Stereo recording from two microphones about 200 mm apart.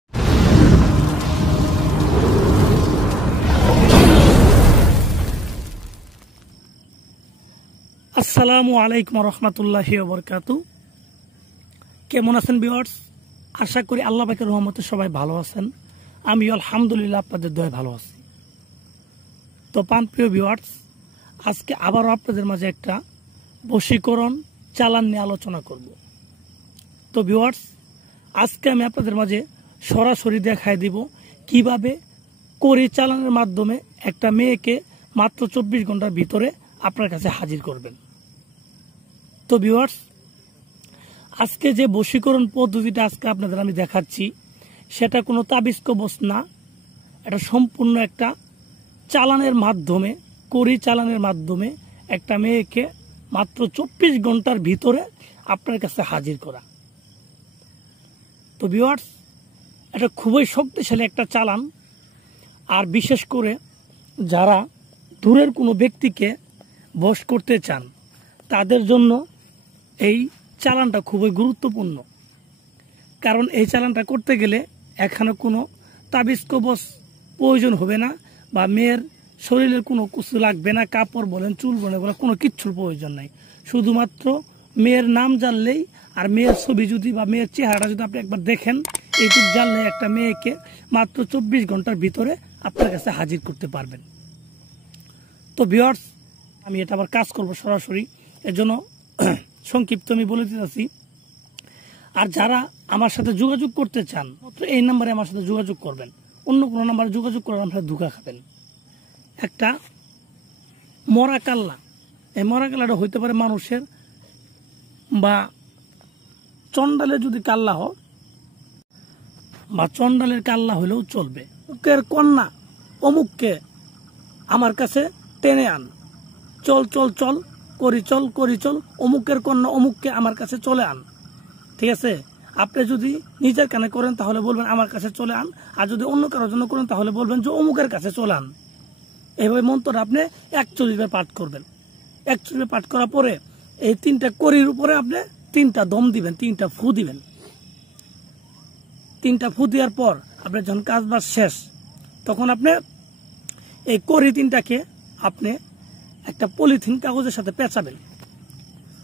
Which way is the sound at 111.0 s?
45° right (ahead or behind).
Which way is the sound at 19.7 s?
45° right (ahead or behind).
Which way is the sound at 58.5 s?
35° right (ahead or behind).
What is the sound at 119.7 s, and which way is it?
A man's voice, 40° right (ahead or behind).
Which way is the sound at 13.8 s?
40° right (ahead or behind).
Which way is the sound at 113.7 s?
45° right (ahead or behind).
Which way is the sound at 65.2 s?
40° right (ahead or behind).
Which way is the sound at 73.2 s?
50° right (ahead or behind).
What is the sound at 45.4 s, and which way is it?
Speech, 35° right (ahead or behind).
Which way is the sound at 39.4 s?
40° right (ahead or behind).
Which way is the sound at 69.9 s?
45° right (ahead or behind).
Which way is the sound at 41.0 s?
35° right (ahead or behind).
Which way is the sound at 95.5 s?
45° right (ahead or behind).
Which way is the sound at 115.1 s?
55° right (ahead or behind).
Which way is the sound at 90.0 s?
50° right (ahead or behind).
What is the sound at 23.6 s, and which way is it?
Speech, 40° right (ahead or behind).